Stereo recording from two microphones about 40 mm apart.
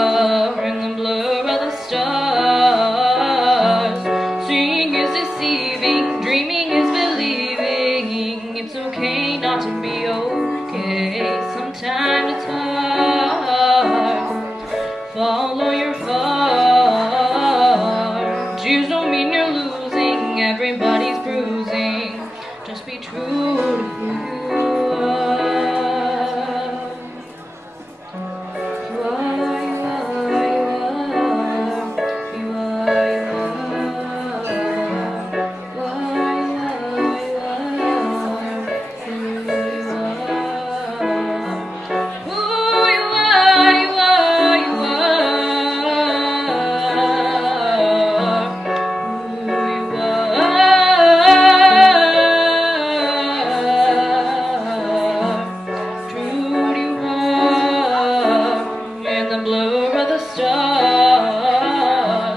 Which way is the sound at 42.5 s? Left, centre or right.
Centre.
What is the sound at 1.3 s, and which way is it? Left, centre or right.
Music, centre.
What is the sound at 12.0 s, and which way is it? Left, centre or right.
Music, centre.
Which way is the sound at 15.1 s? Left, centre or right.
Centre.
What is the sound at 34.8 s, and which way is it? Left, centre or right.
Music, centre.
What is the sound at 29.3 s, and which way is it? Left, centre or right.
Music, centre.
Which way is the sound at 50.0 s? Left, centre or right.
Centre.